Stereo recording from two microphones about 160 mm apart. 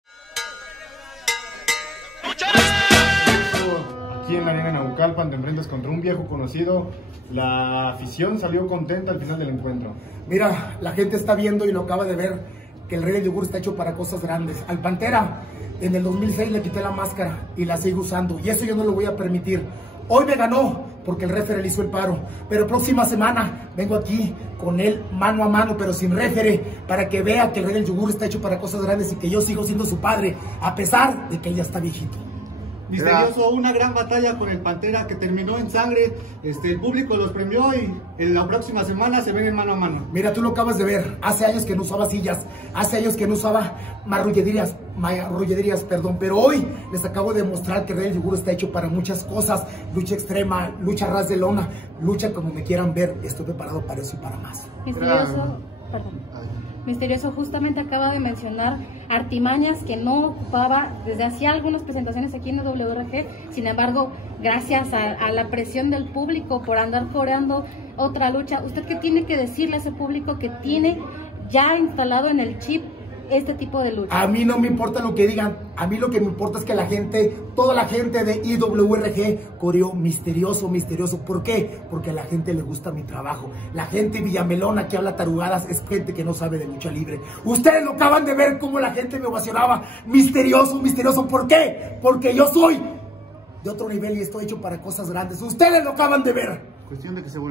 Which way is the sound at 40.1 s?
10° left (ahead or behind).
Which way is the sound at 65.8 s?
60° left (ahead or behind).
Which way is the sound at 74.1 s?
10° left (ahead or behind).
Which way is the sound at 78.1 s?
10° left (ahead or behind).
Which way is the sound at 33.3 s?
55° right (ahead or behind).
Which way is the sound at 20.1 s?
Centre (ahead or behind).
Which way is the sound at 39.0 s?
55° right (ahead or behind).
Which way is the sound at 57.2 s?
45° left (ahead or behind).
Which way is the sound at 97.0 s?
20° right (ahead or behind).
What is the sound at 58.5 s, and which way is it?
A woman's voice, 45° left (ahead or behind).